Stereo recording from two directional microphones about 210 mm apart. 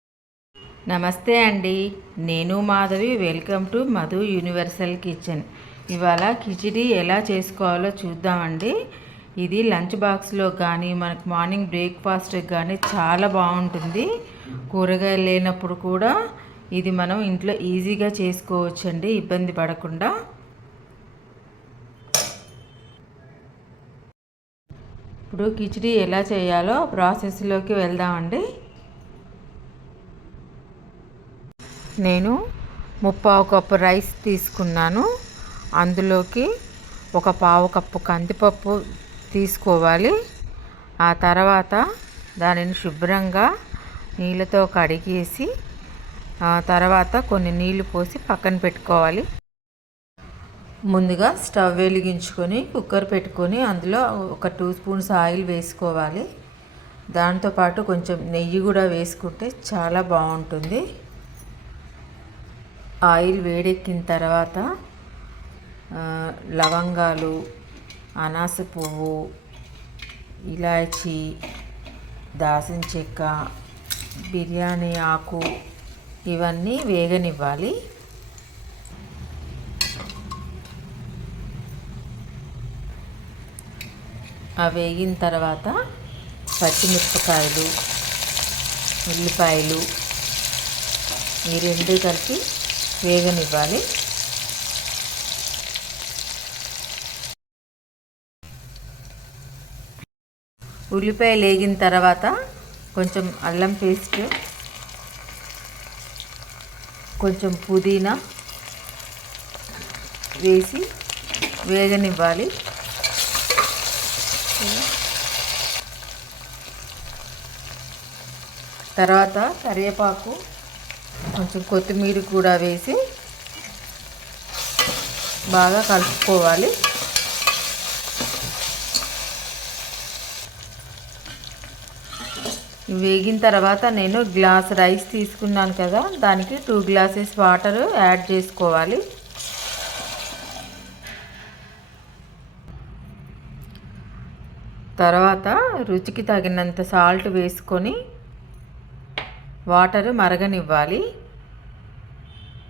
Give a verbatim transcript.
నమస్తే అండి, నేను Madhavi. Welcome to Madhu universal kitchen. ఇవాళ కిచిడి ఎలా చేసుకోవాలో చూద్దామండి. ఇది లంచ్ బాక్స్లో కానీ మనకు మార్నింగ్ బ్రేక్ఫాస్ట్కి కానీ చాలా బాగుంటుంది. కూరగాయలు లేనప్పుడు కూడా ఇది మనం ఇంట్లో ఈజీగా చేసుకోవచ్చండి, ఇబ్బంది పడకుండా. ఇప్పుడు కిచిడి ఎలా చేయాలో ప్రాసెస్లోకి వెళ్దామండి. నేను ముప్పావు కప్పు రైస్ తీసుకున్నాను. అందులోకి ఒక పావు కప్పు కందిపప్పు తీసుకోవాలి. ఆ తర్వాత దానిని శుభ్రంగా నీళ్ళతో కడిగేసి తర్వాత కొన్ని నీళ్లు పోసి పక్కన పెట్టుకోవాలి. ముందుగా స్టవ్ వెలిగించుకొని కుక్కర్ పెట్టుకొని అందులో ఒక టూ స్పూన్స్ ఆయిల్ వేసుకోవాలి. దాంతోపాటు కొంచెం నెయ్యి కూడా వేసుకుంటే చాలా బాగుంటుంది. ఆయిల్ వేడెక్కిన తర్వాత లవంగాలు, అనాస పువ్వు, ఇలాచీ, దాల్చిన చెక్క, బిర్యానీ ఆకు ఇవన్నీ వేగనివ్వాలి. ఆ వేగిన తర్వాత పచ్చిమిరపకాయలు, ఉల్లిపాయలు ఈ రెండు కలిపి వేగనివ్వాలి. ఉల్లిపాయలు వేగిన తర్వాత కొంచెం అల్లం పేస్ట్, కొంచెం పుదీనా వేసి వేగనివ్వాలి. తర్వాత కరివేపాకు, కొంచెం కొత్తిమీర కూడా వేసి బాగా కలుపుకోవాలి. వేగిన తర్వాత నేను గ్లాస్ రైస్ తీసుకున్నాను కదా, దానికి టూ గ్లాసెస్ వాటర్ యాడ్ చేసుకోవాలి. తర్వాత రుచికి తగినంత సాల్ట్ వేసుకొని వాటర్ మరగనివ్వాలి.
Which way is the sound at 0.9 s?
5° right (ahead or behind).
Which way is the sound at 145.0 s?
15° right (ahead or behind).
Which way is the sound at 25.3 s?
5° left (ahead or behind).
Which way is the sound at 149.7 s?
15° right (ahead or behind).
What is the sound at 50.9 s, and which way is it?
A woman's voice, 10° right (ahead or behind).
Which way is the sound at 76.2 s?
20° right (ahead or behind).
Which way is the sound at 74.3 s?
15° right (ahead or behind).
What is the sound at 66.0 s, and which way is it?
Cutlery, 15° right (ahead or behind).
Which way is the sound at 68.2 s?
20° right (ahead or behind).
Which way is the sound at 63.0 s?
20° right (ahead or behind).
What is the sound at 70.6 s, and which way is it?
A woman's voice, 20° right (ahead or behind).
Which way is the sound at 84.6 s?
25° right (ahead or behind).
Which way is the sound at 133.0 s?
15° right (ahead or behind).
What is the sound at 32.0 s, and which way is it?
A woman's voice, 15° right (ahead or behind).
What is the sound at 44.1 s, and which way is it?
A woman's voice, 10° right (ahead or behind).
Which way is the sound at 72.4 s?
20° right (ahead or behind).